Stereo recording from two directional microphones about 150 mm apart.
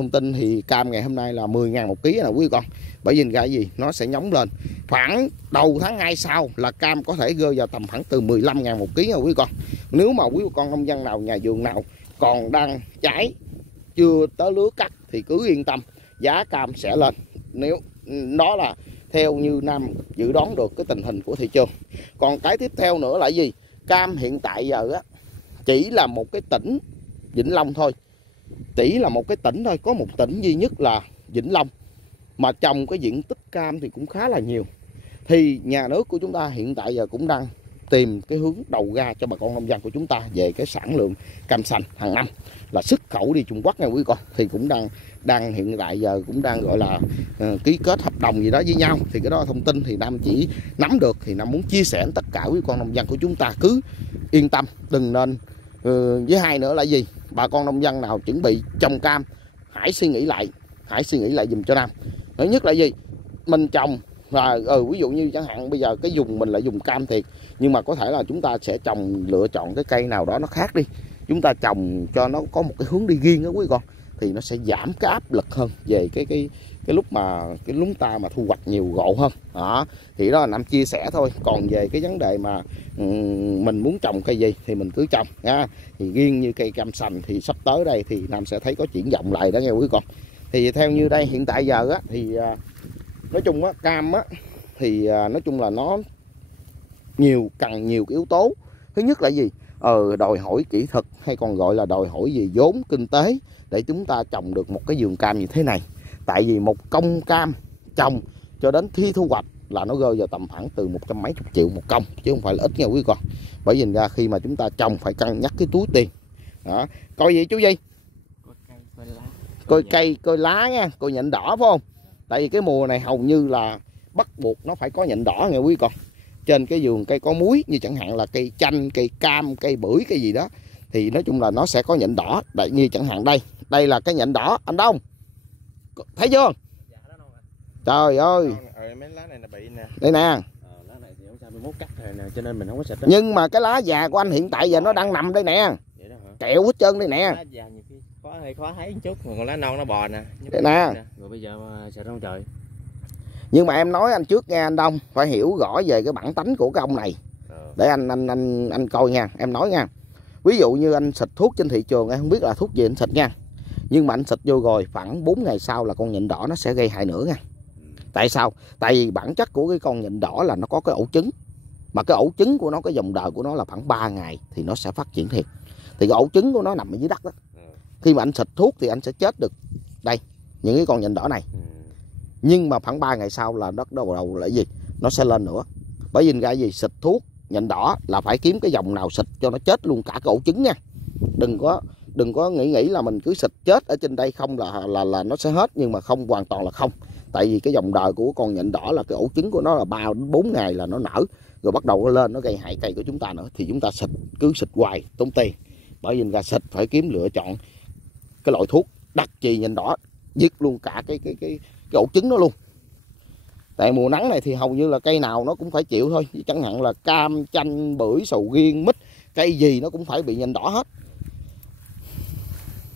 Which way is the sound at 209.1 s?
45° left (ahead or behind).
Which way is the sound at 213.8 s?
40° left (ahead or behind).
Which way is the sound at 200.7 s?
15° left (ahead or behind).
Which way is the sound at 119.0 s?
25° left (ahead or behind).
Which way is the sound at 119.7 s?
35° left (ahead or behind).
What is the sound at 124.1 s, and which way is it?
Speech, 90° left.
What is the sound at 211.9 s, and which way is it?
A man's voice, 30° left (ahead or behind).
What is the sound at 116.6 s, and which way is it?
Speech, 65° left (ahead or behind).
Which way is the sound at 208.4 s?
35° left (ahead or behind).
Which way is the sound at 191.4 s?
35° left (ahead or behind).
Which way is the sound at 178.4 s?
25° left (ahead or behind).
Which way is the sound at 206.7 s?
35° left (ahead or behind).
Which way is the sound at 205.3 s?
55° left (ahead or behind).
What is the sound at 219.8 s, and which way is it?
Speech, 30° left (ahead or behind).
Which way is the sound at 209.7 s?
20° left (ahead or behind).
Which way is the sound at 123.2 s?
30° left (ahead or behind).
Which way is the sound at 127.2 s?
50° left (ahead or behind).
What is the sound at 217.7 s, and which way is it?
A man's voice, 25° left (ahead or behind).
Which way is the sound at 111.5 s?
30° left (ahead or behind).